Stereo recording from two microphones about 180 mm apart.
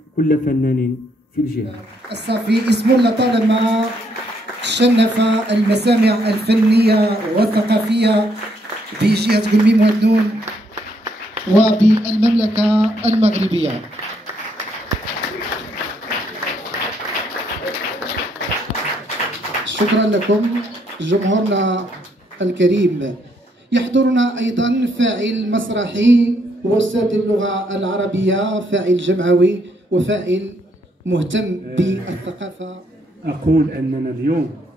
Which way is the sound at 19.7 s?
90° right.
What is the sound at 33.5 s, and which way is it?
A man's voice, 60° right (ahead or behind).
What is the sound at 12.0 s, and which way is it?
Speech, 35° right (ahead or behind).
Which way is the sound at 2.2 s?
65° right (ahead or behind).